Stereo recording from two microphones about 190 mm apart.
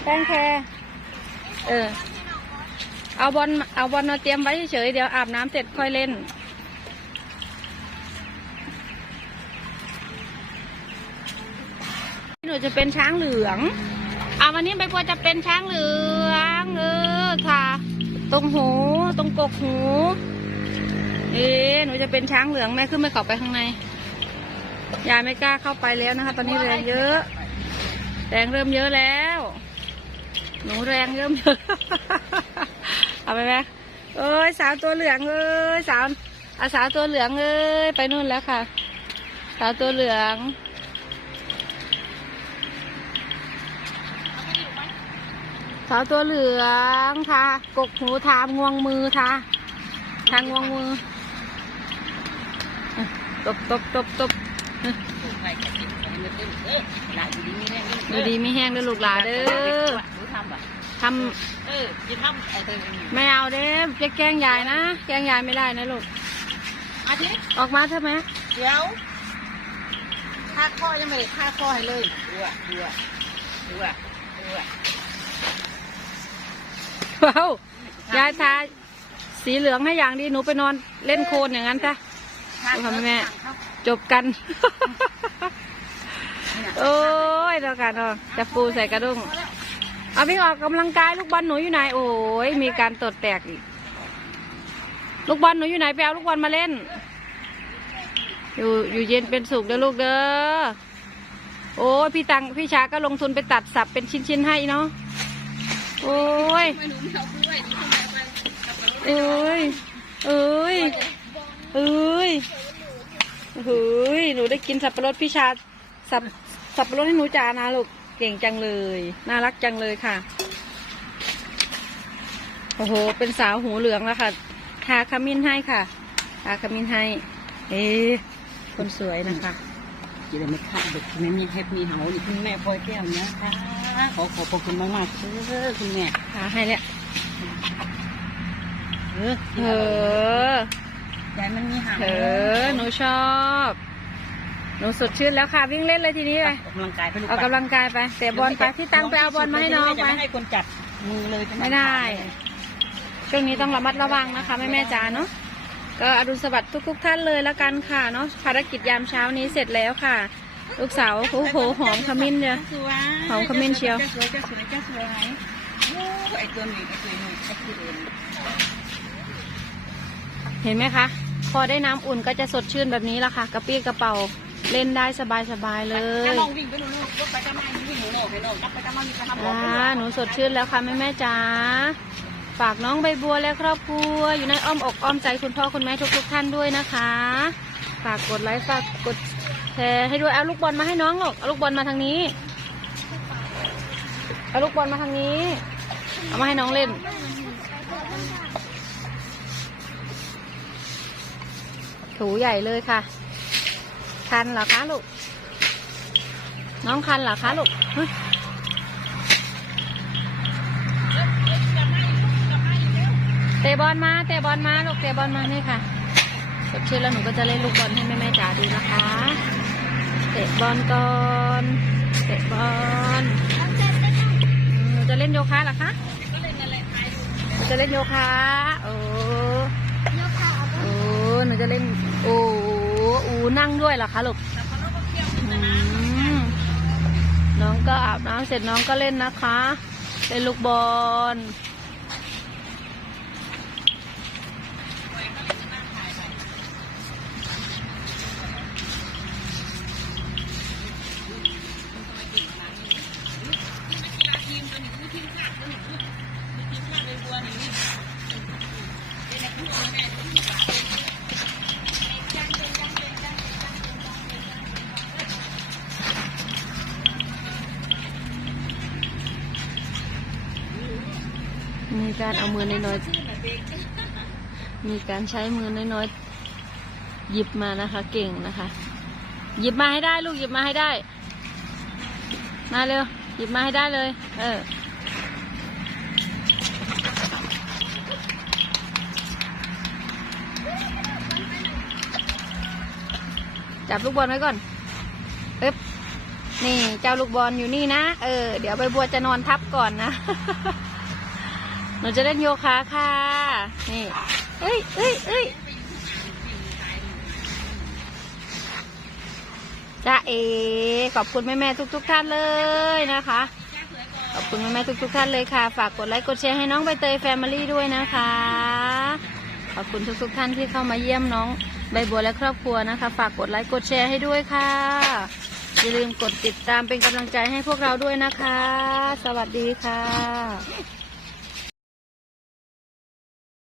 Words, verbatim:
แป้งแค่เออเอาบอลเอาบอลมาเตรียมไว้เฉยเดี๋ยวอาบน้ำเสร็จค่อยเล่นหนูจะเป็นช้างเหลืองอ่ะวันนี้ใบบัวจะเป็นช้างเหลืองเออค่ะตรงหูตรงกกหูเอ๊ะหนูจะเป็นช้างเหลืองแม่ขึ้นไปเข้าไปข้างในยายไม่กล้าเข้าไปแล้วนะคะตอนนี้แรงเยอะแรงเริ่มเยอะแล้วหนูแรงเริ่มเยอะเอาไปไหมเอ้ยสาวตัวเหลืองเอ้ยสาวอาสาวตัวเหลืองเอ้ยไปนู่นแล้วค่ะสาวตัวเหลืองสาวตัวเหลืองค่ะกกหูทามงวงมือค่ะทางงวงมือตบตบตบตบอยู่ดีไม่แห้งเด้อลูกหลานเด้อทำเออจะทำไม่เอาเด้อจะแกล้งยายนะแกล้งยายไม่ได้นะลูกออกมาใช่ไหมเดี๋ยวฆ่าข้อยังไม่ได้ฆ่าข้อให้เลยดูอ่ะดูอ่ะดูอ่ะดูอ่ะว้าวยายทาสีเหลืองให้อย่างดีหนูไปนอนเล่นโคลนอย่างนั้นจ้ะทำแม่จบกันโอ้ยเดี๋ยวกันเนาะจะปูใส่กระดุมเอาไปออกกำลังกายลูกบอลหนูอยู่ไหนโอ้ยมีการตดแตกอีกลูกบอลหนูอยู่ไหนไปเอาลูกบอลมาเล่นอยู่อยู่เย็นเป็นสุขเด้อลูกเด้อโอ้ยพี่ตังพี่ชาก็ลงทุนไปตัดสับเป็นชิ้นๆให้เนาะโอ้ยเอ้ยเอ้ยเอ้ยเฮ้ยหนูได้กินสับปะรดพี่ชาสับสับปะรดให้หนูจานะลูกเก่งจังเลยน่ารักจังเลยค่ะโอ้โหเป็นสาวหูเหลืองแล้วค่ะทาขมิ้นให้ค่ะทาขมิ้นให้เอ๊ะคนสวยนะคะจะได้ไม่ขาดเด็กแม่มีแฮปปี้เฮาส์นี่คุณแม่พลอยแก้วนะค่ะขอขอบคุณมากมากเออคุณแม่ทาให้เนี่ยเออเออยายมันมีหางเออหนูชอบหนูสดชื่นแล้วค่ะวิ่งเล่นเลยทีนี้ไปออกกำลังกายไปออกกำลังกายไปแต่บอลไปที่ตั้งไปเอาบอลมาให้น้องไปให้คนจับมือเลยไม่ได้ช่วงนี้ต้องระมัดระวังนะคะแม่แม่จ๋าเนาะก็อรุณสวัสดิ์ทุกๆท่านเลยแล้วกันค่ะเนาะภารกิจยามเช้านี้เสร็จแล้วค่ะลูกสาวโอ้โหหอมขมิ้นเดียวหอมขมิ้นเชียวไอ้ตัวนี้ไอ้ตัวนี้ไอ้ตัวนี้ เห็นไหมคะพอได้น้ำอุ่นก็จะสดชื่นแบบนี้ละค่ะกระปี้กระเป๋าเล่นได้สบายๆเลยน้องวิ่งไปดูลูกรถไปจะมาวิ่งหนูโหนไปโหนจับไปจะมาวิ่งไปทำอ่าหนูสดชื่นแล้วค่ะแม่แม่จ๋าฝากน้องใบบัวและครอบครัวอยู่ในอ้อมอกอ้อมใจคุณพ่อคุณแม่ทุกๆท่านด้วยนะคะฝากกดไลค์ฝากกดแชร์ให้ด้วยเอาลูกบอลมาให้น้องหรอกเอาลูกบอลมาทางนี้เอาลูกบอลมาทางนี้เอามาให้น้องเล่นถูใหญ่เลยค่ะคันเหรอคะลูกน้องคันเหรอคะลูกเตะบอลมาเตะบอลมาลูกเตะบอลมานี่ค่ะสดชื่นแล้วหนูก็จะเล่นลูกบอลให้แม่แม่จ๋าดูนะคะเตะบอลก่อนเตะบอลหนูจะเล่นโยคะเหรอคะหนูจะเล่นโยคะโอ้โอ้หนูจะเล่นโอ้โอ้นั่งด้วยเหรอคะลูกน้องก็อาบน้ำเสร็จน้องก็เล่นนะคะเล่นลูกบอลมีการเอามือน้อยๆมีการใช้มือน้อยๆหยิบมานะคะเก่งนะคะหยิบมาให้ได้ลูกหยิบมาให้ได้มาเร็วหยิบมาให้ได้เลยเออจับลูกบอลไว้ก่อนปึ๊บนี่เจ้าลูกบอลอยู่นี่นะเออเดี๋ยวใบบัวจะนอนทับก่อนนะหนูจะเล่นโยคะค่ะนี่เอ้ยเอ้ยเอ้ยจ้าเอขอบคุณแม่แม่ทุกทุกท่านเลยนะคะขอบคุณแม่แม่ทุกทุกท่านเลยค่ะฝากกดไลค์กดแชร์ให้น้องใบเตยแฟมิลี่ด้วยนะคะขอบคุณทุกทุกท่านที่เข้ามาเยี่ยมน้องใบบัวและครอบครัวนะคะฝากกดไลค์กดแชร์ให้ด้วยค่ะอย่าลืมกดติดตามเป็นกำลังใจให้พวกเราด้วยนะคะสวัสดีค่ะ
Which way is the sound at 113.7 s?
5° left (ahead or behind).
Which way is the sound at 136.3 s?
5° left (ahead or behind).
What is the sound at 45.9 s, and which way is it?
Speech, 10° left (ahead or behind).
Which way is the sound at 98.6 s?
Centre (ahead or behind).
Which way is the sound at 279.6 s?
Centre (ahead or behind).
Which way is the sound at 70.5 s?
15° right (ahead or behind).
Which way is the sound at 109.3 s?
Centre (ahead or behind).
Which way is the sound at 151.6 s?
10° left (ahead or behind).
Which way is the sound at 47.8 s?
10° left (ahead or behind).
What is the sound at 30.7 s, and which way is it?
A woman's voice, 10° right (ahead or behind).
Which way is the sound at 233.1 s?
15° left (ahead or behind).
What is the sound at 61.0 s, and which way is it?
Speech, 5° left (ahead or behind).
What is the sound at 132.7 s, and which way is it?
Speech, 35° left (ahead or behind).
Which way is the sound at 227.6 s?
10° left (ahead or behind).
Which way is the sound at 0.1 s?
10° right (ahead or behind).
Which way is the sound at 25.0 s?
10° right (ahead or behind).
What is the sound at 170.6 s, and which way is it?
Speech, 5° left (ahead or behind).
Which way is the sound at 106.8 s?
55° left (ahead or behind).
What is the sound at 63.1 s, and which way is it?
Speech, 10° left (ahead or behind).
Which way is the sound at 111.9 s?
Centre (ahead or behind).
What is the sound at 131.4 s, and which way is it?
Speech, 65° left (ahead or behind).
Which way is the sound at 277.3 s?
Centre (ahead or behind).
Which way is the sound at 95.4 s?
Centre (ahead or behind).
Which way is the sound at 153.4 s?
10° left (ahead or behind).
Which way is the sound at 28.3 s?
5° right (ahead or behind).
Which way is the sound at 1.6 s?
5° right (ahead or behind).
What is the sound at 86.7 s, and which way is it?
Speech, centre (ahead or behind).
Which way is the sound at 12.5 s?
5° right (ahead or behind).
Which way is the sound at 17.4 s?
Centre (ahead or behind).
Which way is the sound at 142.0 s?
5° left (ahead or behind).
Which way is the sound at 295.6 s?
5° left (ahead or behind).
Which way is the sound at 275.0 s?
Centre (ahead or behind).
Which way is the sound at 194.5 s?
15° right (ahead or behind).